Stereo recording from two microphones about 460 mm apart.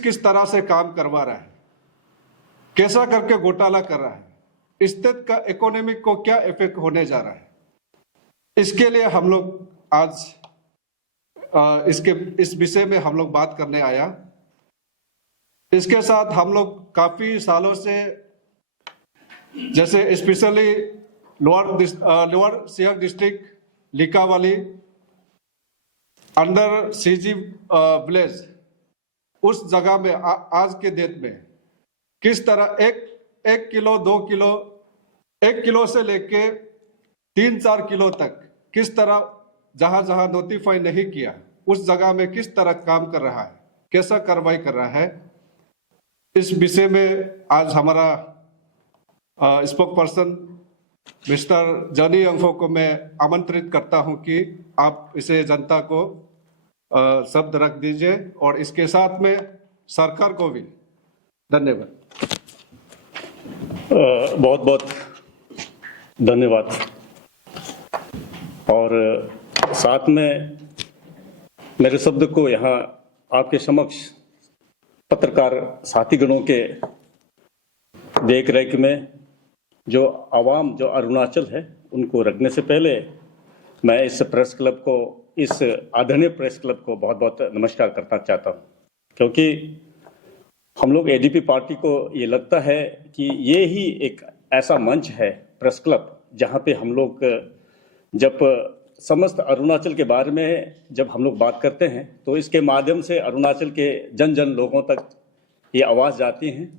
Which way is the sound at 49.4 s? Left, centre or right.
Right.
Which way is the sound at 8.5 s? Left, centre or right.
Right.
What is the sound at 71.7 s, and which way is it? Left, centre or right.
A man's voice, centre.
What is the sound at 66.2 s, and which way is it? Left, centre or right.
A man's voice, centre.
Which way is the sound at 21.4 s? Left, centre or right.
Right.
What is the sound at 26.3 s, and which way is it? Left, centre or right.
A man's voice, right.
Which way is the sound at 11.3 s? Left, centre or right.
Right.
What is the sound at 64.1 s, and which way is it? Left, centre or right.
A man's voice, centre.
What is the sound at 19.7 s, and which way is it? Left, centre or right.
A man's voice, right.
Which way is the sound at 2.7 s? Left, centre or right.
Right.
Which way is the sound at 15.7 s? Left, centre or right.
Right.